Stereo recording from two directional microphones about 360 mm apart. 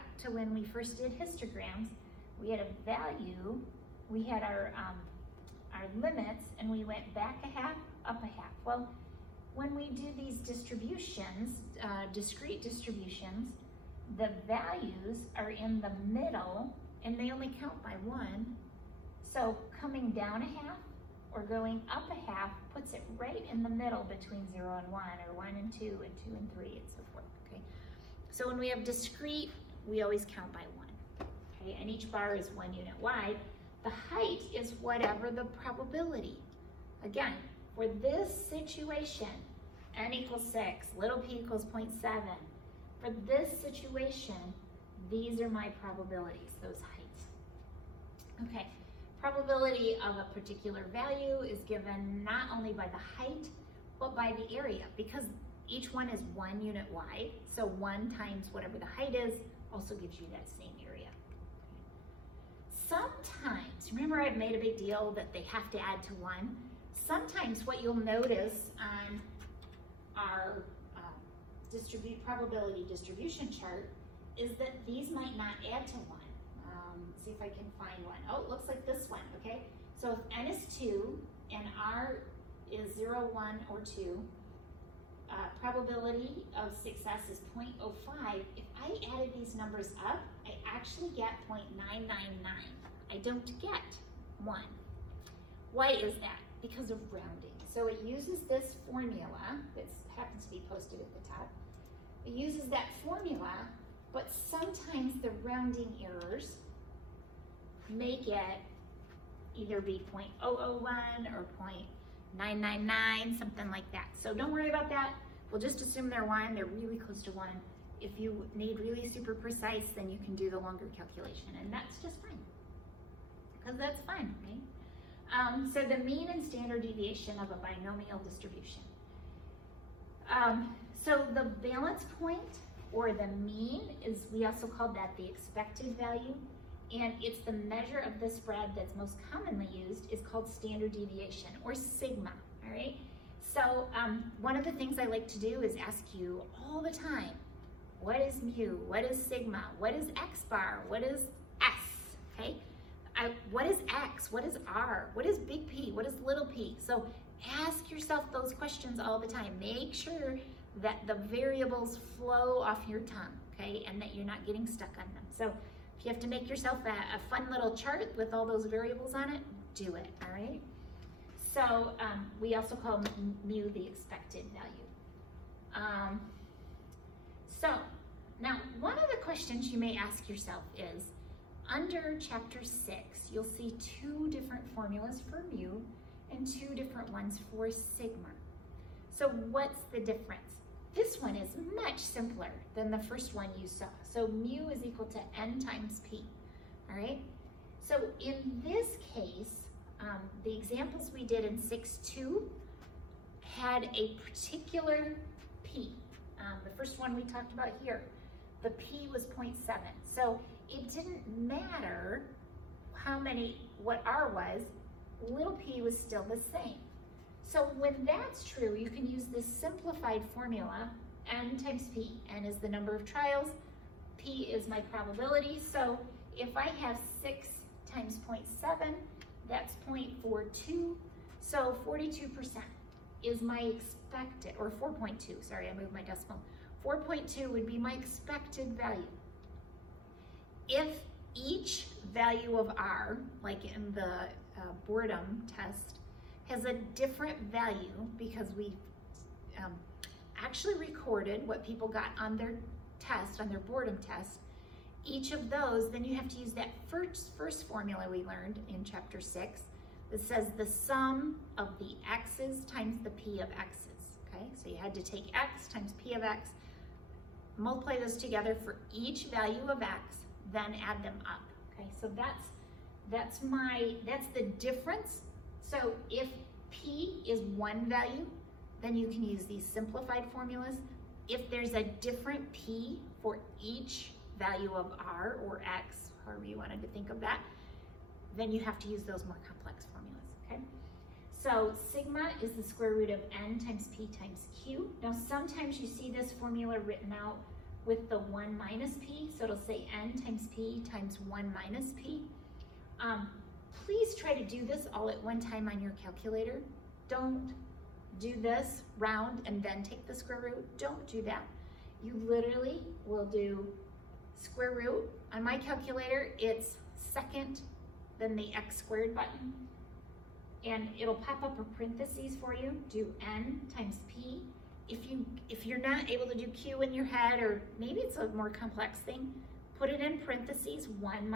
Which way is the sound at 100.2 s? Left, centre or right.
Centre.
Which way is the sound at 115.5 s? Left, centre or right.
Centre.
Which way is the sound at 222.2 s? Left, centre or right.
Centre.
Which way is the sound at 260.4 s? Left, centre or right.
Centre.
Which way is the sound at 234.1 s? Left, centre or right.
Centre.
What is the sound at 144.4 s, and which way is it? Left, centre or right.
A woman's voice, centre.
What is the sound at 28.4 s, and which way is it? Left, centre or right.
A woman's voice, centre.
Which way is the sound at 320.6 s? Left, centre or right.
Centre.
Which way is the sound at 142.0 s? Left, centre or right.
Centre.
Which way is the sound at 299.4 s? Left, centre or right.
Centre.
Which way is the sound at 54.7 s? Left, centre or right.
Centre.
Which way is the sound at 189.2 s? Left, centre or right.
Centre.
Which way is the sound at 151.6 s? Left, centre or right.
Centre.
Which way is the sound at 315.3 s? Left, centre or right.
Centre.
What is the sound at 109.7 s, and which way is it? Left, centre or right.
A woman's voice, centre.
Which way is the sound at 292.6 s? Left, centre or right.
Centre.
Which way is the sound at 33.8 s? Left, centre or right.
Centre.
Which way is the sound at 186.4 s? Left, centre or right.
Centre.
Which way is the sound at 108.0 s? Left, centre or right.
Centre.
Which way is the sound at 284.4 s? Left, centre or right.
Centre.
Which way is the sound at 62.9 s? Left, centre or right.
Centre.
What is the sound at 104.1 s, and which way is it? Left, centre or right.
A woman's voice, centre.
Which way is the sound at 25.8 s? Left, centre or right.
Centre.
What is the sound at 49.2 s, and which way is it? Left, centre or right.
A woman's voice, centre.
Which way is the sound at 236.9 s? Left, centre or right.
Centre.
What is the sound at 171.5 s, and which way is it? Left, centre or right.
A woman's voice, centre.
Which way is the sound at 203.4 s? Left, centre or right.
Centre.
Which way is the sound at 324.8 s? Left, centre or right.
Centre.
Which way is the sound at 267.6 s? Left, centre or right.
Centre.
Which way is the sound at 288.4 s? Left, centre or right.
Centre.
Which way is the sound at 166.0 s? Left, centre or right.
Centre.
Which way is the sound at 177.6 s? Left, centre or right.
Centre.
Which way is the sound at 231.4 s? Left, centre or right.
Centre.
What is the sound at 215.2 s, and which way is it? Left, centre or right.
A woman's voice, centre.